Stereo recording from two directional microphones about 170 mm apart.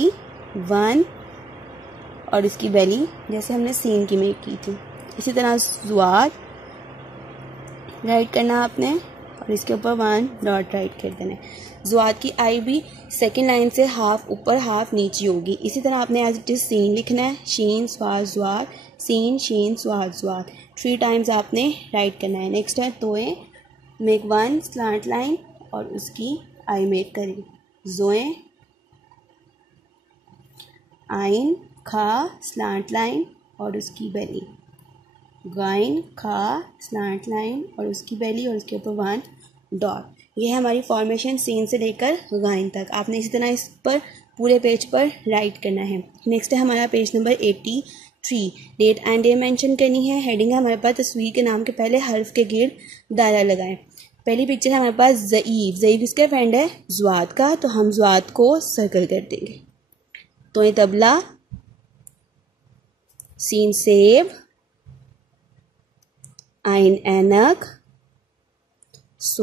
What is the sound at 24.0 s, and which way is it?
Speech, 15° right (ahead or behind).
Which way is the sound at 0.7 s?
10° right (ahead or behind).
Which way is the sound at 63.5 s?
25° right (ahead or behind).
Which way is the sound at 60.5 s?
25° right (ahead or behind).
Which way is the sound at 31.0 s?
15° right (ahead or behind).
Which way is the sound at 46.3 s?
40° right (ahead or behind).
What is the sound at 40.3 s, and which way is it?
A woman's voice, 40° right (ahead or behind).